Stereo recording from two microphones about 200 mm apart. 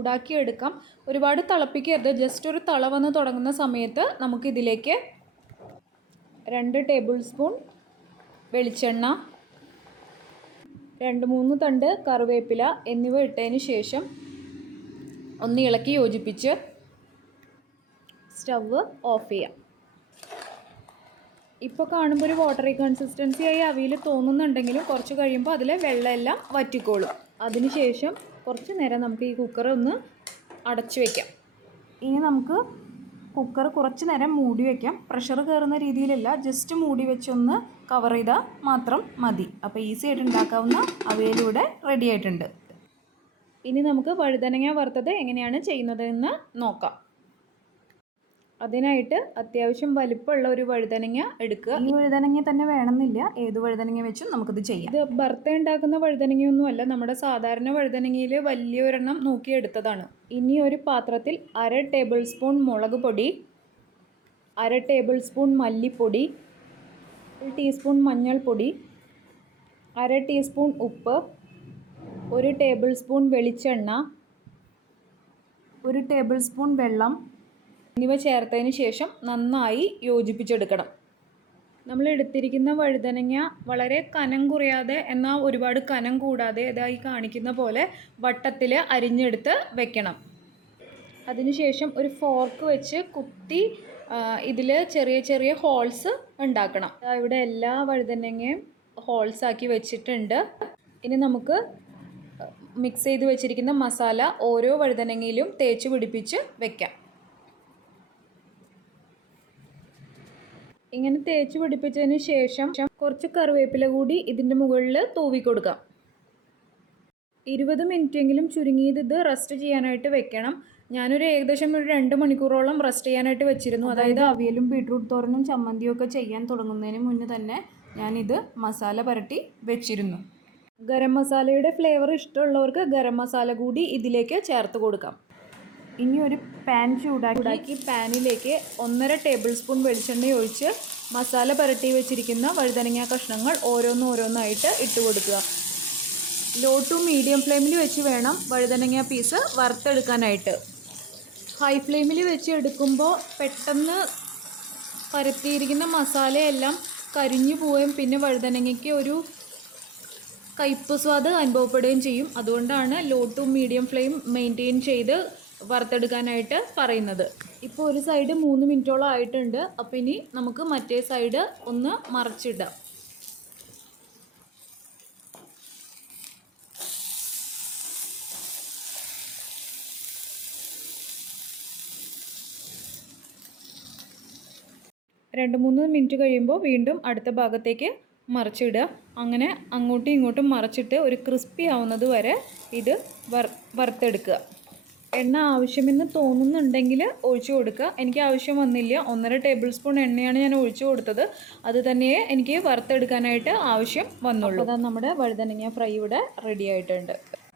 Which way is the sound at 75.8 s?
45° right (ahead or behind).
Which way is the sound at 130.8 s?
40° right (ahead or behind).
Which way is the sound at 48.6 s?
35° right (ahead or behind).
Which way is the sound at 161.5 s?
40° right (ahead or behind).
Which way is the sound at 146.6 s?
50° right (ahead or behind).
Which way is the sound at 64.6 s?
30° right (ahead or behind).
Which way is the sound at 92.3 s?
25° right (ahead or behind).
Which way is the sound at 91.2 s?
25° right (ahead or behind).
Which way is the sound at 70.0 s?
30° right (ahead or behind).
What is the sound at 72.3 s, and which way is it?
A woman's voice, 30° right (ahead or behind).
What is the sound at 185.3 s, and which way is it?
Speech, 35° right (ahead or behind).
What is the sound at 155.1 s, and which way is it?
Speech, 40° right (ahead or behind).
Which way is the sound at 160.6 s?
40° right (ahead or behind).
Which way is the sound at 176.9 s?
Centre (ahead or behind).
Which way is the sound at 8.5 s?
25° right (ahead or behind).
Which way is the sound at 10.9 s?
30° right (ahead or behind).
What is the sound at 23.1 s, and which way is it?
A woman's voice, 35° right (ahead or behind).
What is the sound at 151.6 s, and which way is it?
Speech, 45° right (ahead or behind).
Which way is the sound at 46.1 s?
30° right (ahead or behind).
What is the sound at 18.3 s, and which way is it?
Speech, 35° right (ahead or behind).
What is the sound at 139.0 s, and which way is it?
Speech, 40° right (ahead or behind).